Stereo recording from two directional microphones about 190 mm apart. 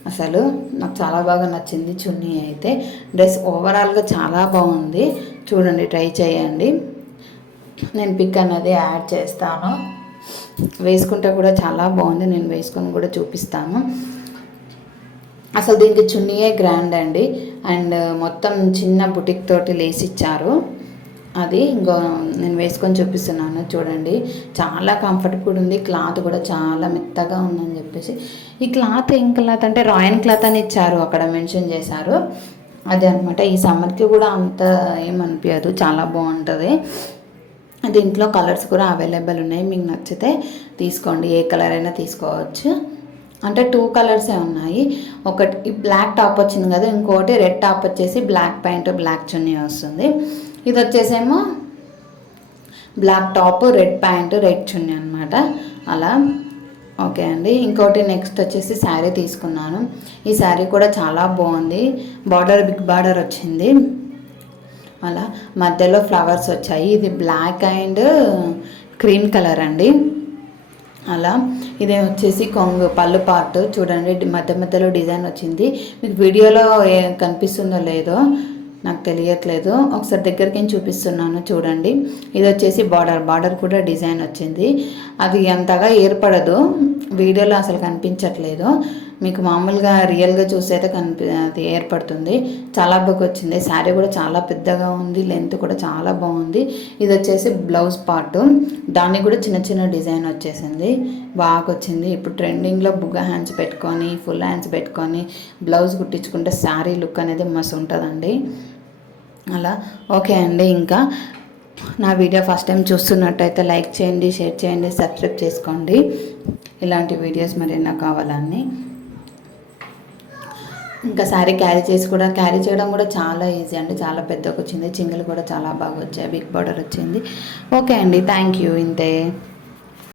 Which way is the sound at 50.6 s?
30° left (ahead or behind).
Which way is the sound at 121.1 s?
35° left (ahead or behind).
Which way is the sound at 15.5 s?
25° left (ahead or behind).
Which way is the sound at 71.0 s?
35° left (ahead or behind).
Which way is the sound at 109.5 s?
40° left (ahead or behind).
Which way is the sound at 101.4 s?
30° left (ahead or behind).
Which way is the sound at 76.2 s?
30° left (ahead or behind).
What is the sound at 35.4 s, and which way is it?
A woman's voice, 40° left (ahead or behind).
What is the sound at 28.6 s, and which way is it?
A woman's voice, 35° left (ahead or behind).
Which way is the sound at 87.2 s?
35° left (ahead or behind).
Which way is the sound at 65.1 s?
35° left (ahead or behind).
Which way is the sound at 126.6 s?
45° left (ahead or behind).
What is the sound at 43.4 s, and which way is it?
A woman's voice, 35° left (ahead or behind).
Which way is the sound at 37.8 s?
35° left (ahead or behind).